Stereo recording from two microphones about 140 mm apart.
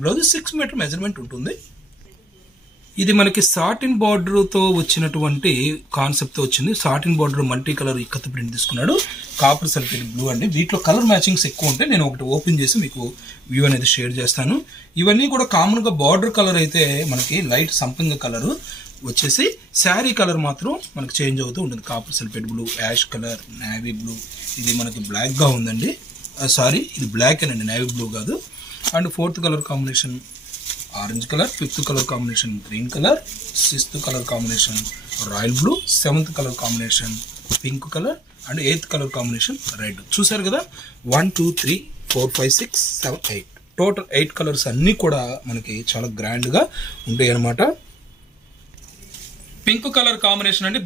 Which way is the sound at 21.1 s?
20° left (ahead or behind).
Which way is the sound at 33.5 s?
35° left (ahead or behind).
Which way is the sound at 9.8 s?
35° left (ahead or behind).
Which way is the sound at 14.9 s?
35° left (ahead or behind).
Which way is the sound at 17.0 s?
20° left (ahead or behind).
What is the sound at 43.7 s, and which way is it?
Speech, centre (ahead or behind).